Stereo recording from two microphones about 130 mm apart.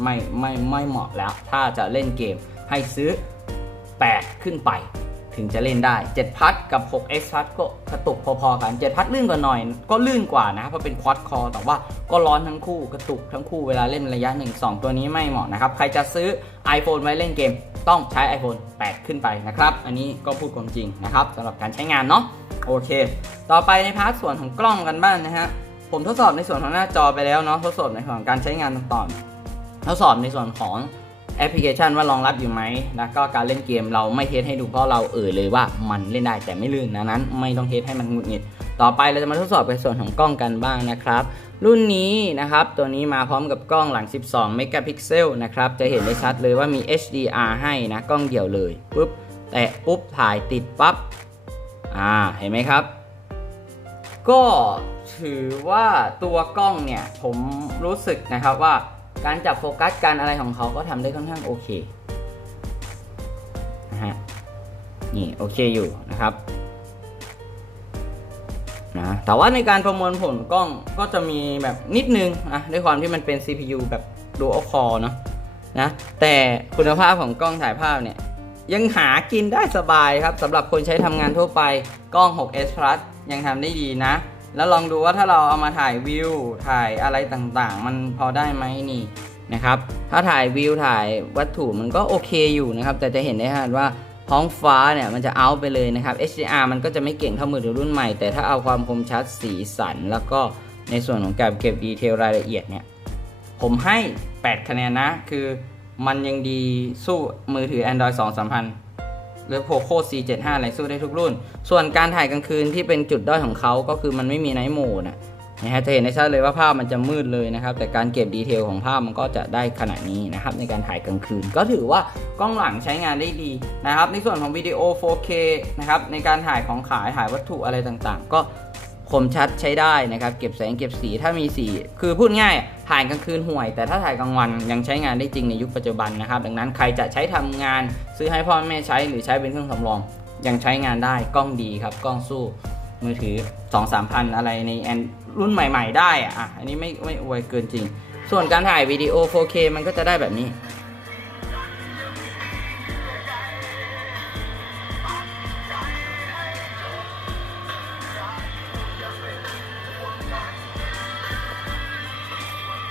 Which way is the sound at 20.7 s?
35° left (ahead or behind).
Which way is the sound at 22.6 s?
20° left (ahead or behind).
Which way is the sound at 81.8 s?
Centre (ahead or behind).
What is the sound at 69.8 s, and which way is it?
Speech, 5° left (ahead or behind).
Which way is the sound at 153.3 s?
10° right (ahead or behind).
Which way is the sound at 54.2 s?
10° left (ahead or behind).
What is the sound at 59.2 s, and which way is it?
A woman's voice, 15° left (ahead or behind).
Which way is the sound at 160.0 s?
10° right (ahead or behind).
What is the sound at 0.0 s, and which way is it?
Speech, 30° left (ahead or behind).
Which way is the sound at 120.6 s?
25° left (ahead or behind).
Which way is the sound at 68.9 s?
10° left (ahead or behind).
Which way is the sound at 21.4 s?
10° left (ahead or behind).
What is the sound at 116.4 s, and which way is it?
Speech, 5° left (ahead or behind).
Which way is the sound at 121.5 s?
10° left (ahead or behind).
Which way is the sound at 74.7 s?
5° left (ahead or behind).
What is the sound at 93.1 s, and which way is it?
Speech, centre (ahead or behind).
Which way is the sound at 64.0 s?
20° left (ahead or behind).